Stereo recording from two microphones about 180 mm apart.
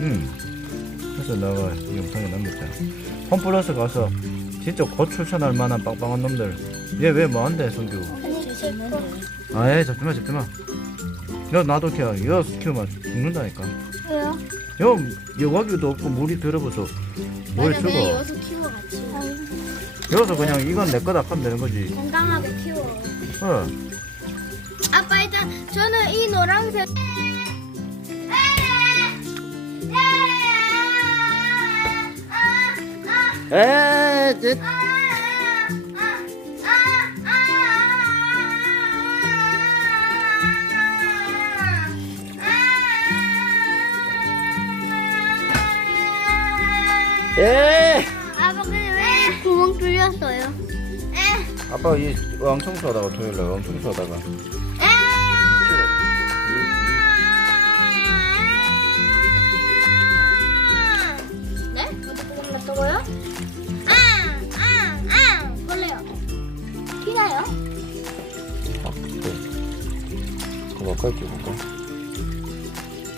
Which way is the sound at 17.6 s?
45° left (ahead or behind).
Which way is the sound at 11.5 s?
5° left (ahead or behind).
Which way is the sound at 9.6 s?
5° left (ahead or behind).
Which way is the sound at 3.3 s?
Centre (ahead or behind).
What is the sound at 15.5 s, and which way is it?
Speech, 5° left (ahead or behind).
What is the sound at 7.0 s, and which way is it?
Speech, 5° left (ahead or behind).